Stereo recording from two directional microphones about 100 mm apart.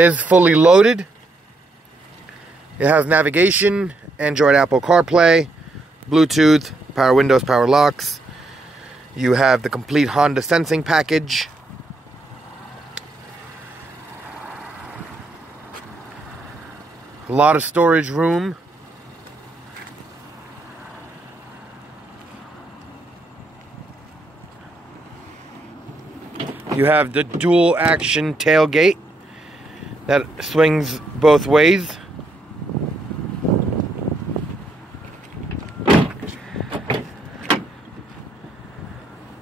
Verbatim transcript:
It is fully loaded. It has navigation, Android, Apple CarPlay, Bluetooth, power windows, power locks. You have the complete Honda sensing package. A lot of storage room. You have the dual action tailgate that swings both ways.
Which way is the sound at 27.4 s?
15° right (ahead or behind).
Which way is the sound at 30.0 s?
5° right (ahead or behind).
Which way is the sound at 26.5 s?
20° right (ahead or behind).